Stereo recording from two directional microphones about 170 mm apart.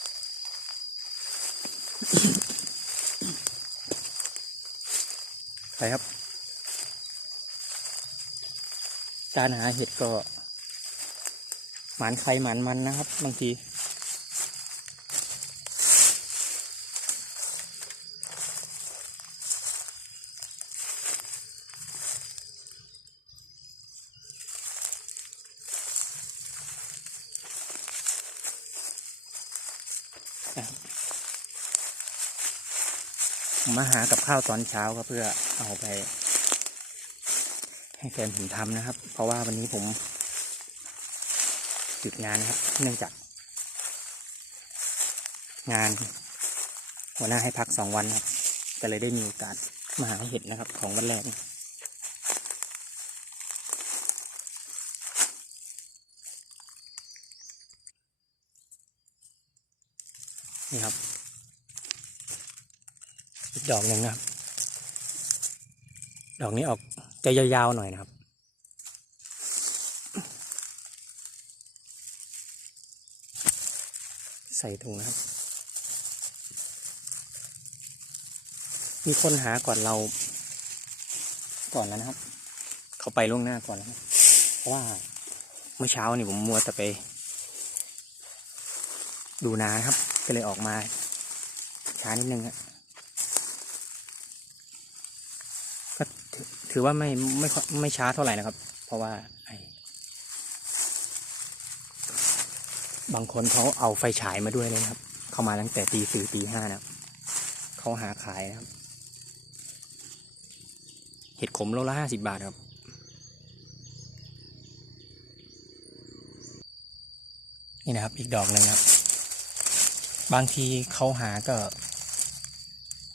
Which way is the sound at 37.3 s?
5° left (ahead or behind).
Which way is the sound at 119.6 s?
10° right (ahead or behind).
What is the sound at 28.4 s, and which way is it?
Crumpling, 10° left (ahead or behind).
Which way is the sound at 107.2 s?
Centre (ahead or behind).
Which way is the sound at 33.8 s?
20° right (ahead or behind).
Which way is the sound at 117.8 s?
Centre (ahead or behind).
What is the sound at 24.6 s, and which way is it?
Crumpling, 10° right (ahead or behind).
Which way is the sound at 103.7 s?
20° right (ahead or behind).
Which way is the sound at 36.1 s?
Centre (ahead or behind).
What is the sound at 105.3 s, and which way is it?
Speech, 20° left (ahead or behind).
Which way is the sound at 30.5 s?
Centre (ahead or behind).